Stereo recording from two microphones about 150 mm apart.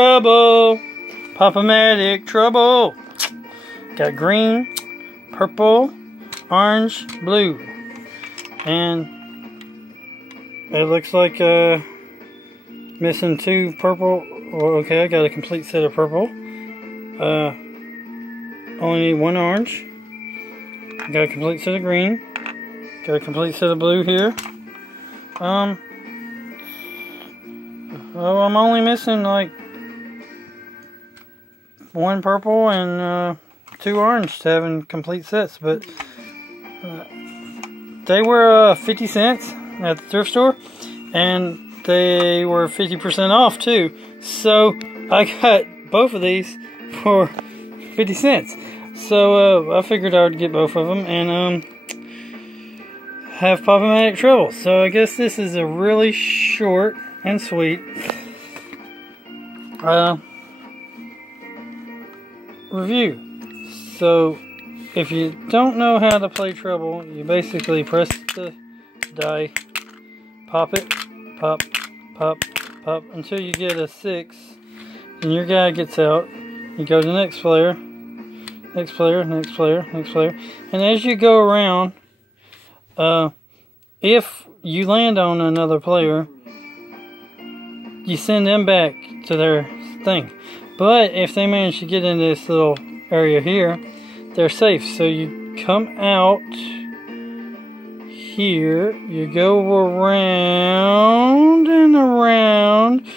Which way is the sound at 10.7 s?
20° right (ahead or behind).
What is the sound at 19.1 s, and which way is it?
Speech, 15° right (ahead or behind).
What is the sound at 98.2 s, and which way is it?
Speech, 5° right (ahead or behind).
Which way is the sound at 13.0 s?
20° right (ahead or behind).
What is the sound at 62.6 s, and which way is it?
Speech, centre (ahead or behind).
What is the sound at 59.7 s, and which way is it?
Speech, 10° right (ahead or behind).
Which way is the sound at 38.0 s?
15° right (ahead or behind).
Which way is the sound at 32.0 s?
20° right (ahead or behind).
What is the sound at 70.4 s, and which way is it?
Speech, 5° right (ahead or behind).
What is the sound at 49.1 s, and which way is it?
Speech, centre (ahead or behind).